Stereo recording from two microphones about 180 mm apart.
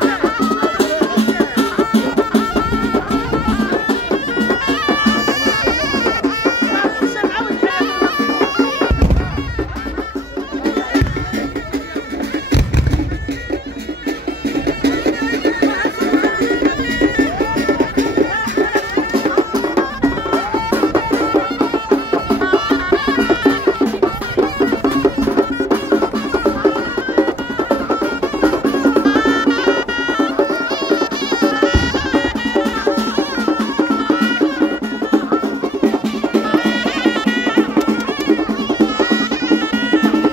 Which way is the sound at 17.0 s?
65° right (ahead or behind).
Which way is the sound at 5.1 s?
20° right (ahead or behind).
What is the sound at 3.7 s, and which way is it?
Music, 30° left (ahead or behind).